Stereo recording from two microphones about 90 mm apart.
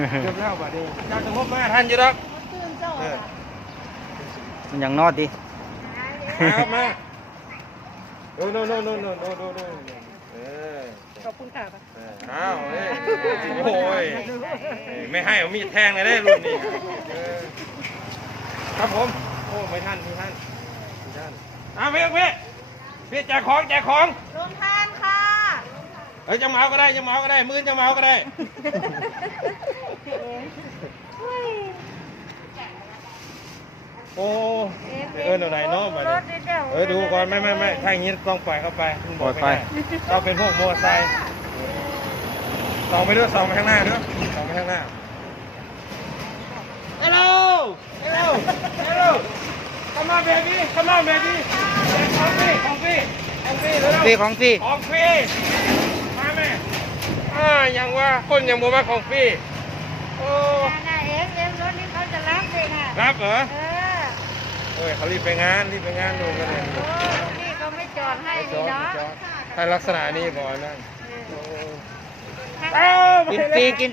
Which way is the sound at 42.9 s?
30° left (ahead or behind).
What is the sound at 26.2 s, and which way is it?
A man's voice, 50° left (ahead or behind).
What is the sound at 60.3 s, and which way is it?
Vehicle, 15° right (ahead or behind).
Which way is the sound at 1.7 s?
25° right (ahead or behind).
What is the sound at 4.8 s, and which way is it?
Speech, 20° right (ahead or behind).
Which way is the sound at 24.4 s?
40° left (ahead or behind).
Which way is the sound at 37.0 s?
30° left (ahead or behind).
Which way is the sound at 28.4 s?
35° left (ahead or behind).